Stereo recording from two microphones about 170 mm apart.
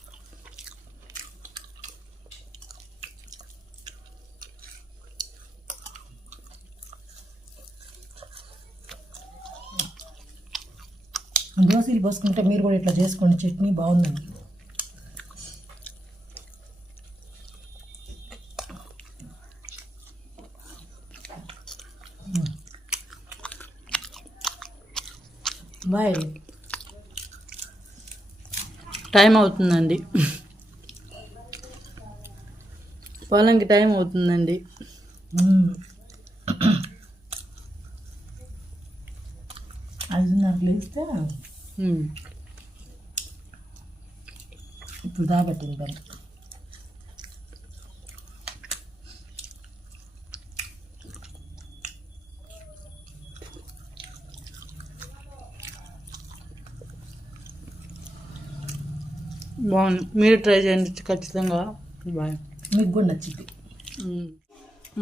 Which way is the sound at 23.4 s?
5° left (ahead or behind).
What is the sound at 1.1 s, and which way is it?
Biting, 15° right (ahead or behind).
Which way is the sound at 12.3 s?
45° right (ahead or behind).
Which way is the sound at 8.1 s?
35° right (ahead or behind).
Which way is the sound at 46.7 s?
25° right (ahead or behind).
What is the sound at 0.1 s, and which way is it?
Biting, 5° right (ahead or behind).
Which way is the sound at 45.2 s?
35° right (ahead or behind).